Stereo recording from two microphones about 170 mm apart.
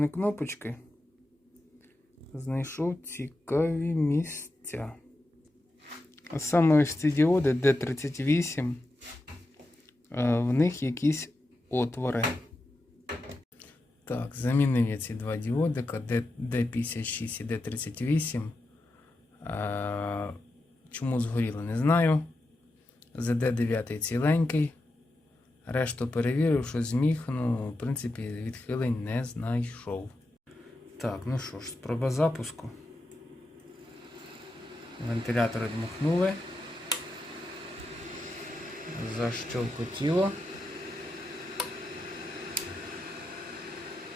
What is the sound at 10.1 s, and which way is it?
Speech, 15° left (ahead or behind).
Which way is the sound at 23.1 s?
10° left (ahead or behind).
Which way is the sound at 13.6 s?
10° left (ahead or behind).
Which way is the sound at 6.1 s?
15° left (ahead or behind).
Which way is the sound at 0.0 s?
10° left (ahead or behind).